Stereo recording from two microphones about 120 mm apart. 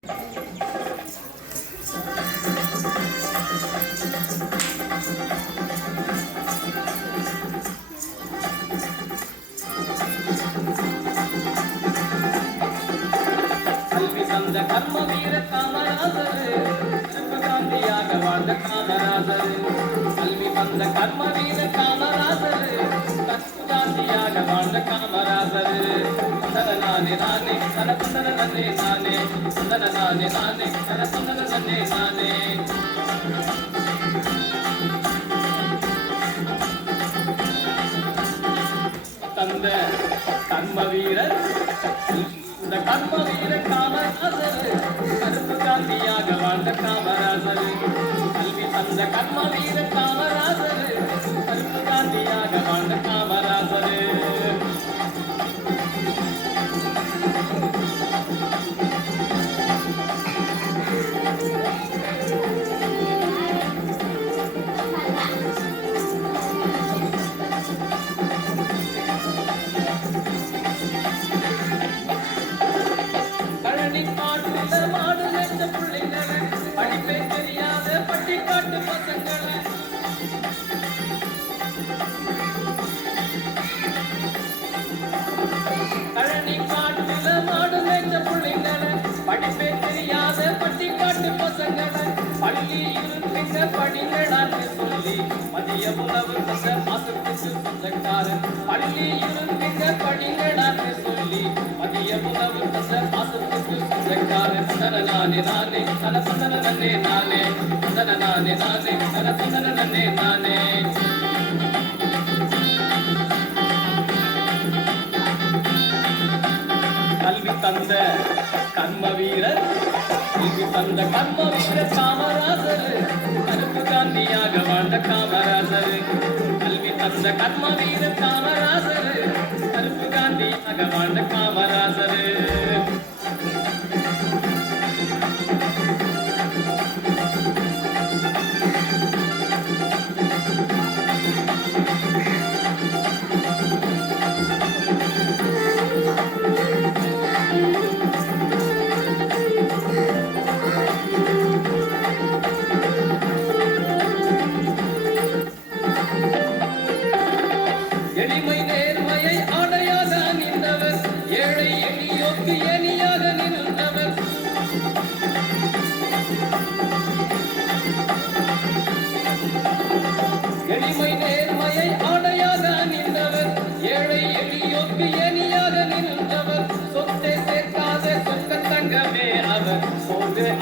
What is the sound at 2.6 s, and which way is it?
Music, 35° right (ahead or behind).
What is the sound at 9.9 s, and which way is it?
Music, 30° right (ahead or behind).